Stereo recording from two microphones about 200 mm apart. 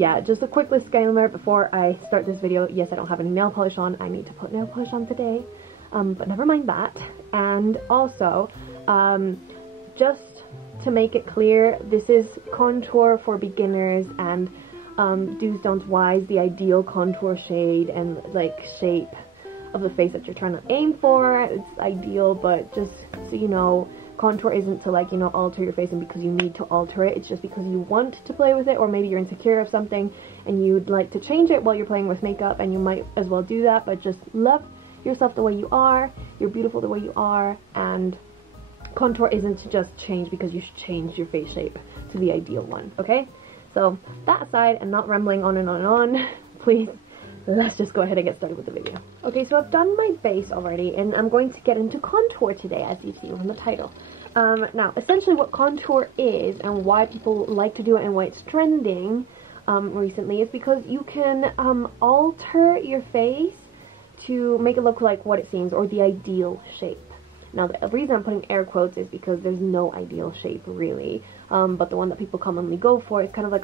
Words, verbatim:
Yeah, just a quick disclaimer before I start this video. Yes, I don't have any nail polish on. I need to put nail polish on today. Um, but never mind that. And also, um, just to make it clear, this is contour for beginners and um, do's, don'ts, whys, the ideal contour shade and like shape of the face that you're trying to aim for. It's ideal, but just so you know, contour isn't to like, you know, alter your face and because you need to alter it. It's just because you want to play with it, or maybe you're insecure of something and you'd like to change it while you're playing with makeup, and you might as well do that, but just love yourself the way you are. You're beautiful the way you are, and contour isn't to just change because you should change your face shape to the ideal one, okay? So that aside, and not rambling on and on and on, please, let's just go ahead and get started with the video. Okay, so I've done my base already, and I'm going to get into contour today, as you see from the title. Um, now, essentially what contour is, and why people like to do it and why it's trending um, recently, is because you can um, alter your face to make it look like what it seems, or the ideal shape. Now, the reason I'm putting air quotes is because there's no ideal shape, really. Um, but the one that people commonly go for is kind of like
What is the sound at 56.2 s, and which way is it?
A woman's voice, 15° right (ahead or behind).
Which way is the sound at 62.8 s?
15° right (ahead or behind).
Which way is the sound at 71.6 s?
40° right (ahead or behind).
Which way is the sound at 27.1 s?
10° right (ahead or behind).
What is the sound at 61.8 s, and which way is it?
Speech, 40° right (ahead or behind).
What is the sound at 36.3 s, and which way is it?
Speech, 15° right (ahead or behind).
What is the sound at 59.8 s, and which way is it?
Speech, 25° right (ahead or behind).